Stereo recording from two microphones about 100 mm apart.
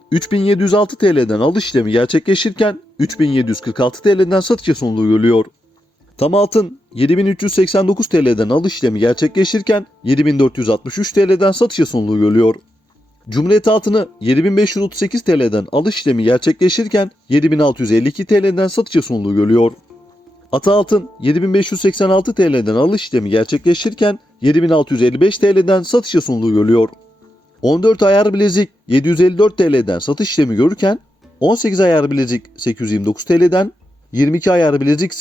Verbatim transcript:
üç bin yedi yüz altı T L'den alış işlemi gerçekleşirken üç bin yedi yüz kırk altı T L'den satışa sunuluyor. Tam altın yedi bin üç yüz seksen dokuz T L'den alış işlemi gerçekleşirken yedi bin dört yüz altmış üç T L'den satışa sunuluyor. Cumhuriyet altını yedi bin beş yüz otuz sekiz T L'den alış işlemi gerçekleşirken yedi bin altı yüz elli iki T L'den satışa sunuluyor. Ata altın yedi bin beş yüz seksen altı T L'den alış işlemi gerçekleşirken yedi bin altı yüz elli beş T L'den satışa sunuluyor. on dört ayar bilezik yedi yüz elli dört T L'den satış işlemi görürken on sekiz ayar bilezik sekiz yüz yirmi dokuz T L'den, yirmi iki ayar bilezik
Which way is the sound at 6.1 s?
80° left.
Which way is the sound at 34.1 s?
40° left (ahead or behind).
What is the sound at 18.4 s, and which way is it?
Speech, 60° left (ahead or behind).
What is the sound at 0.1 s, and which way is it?
Speech, 70° left (ahead or behind).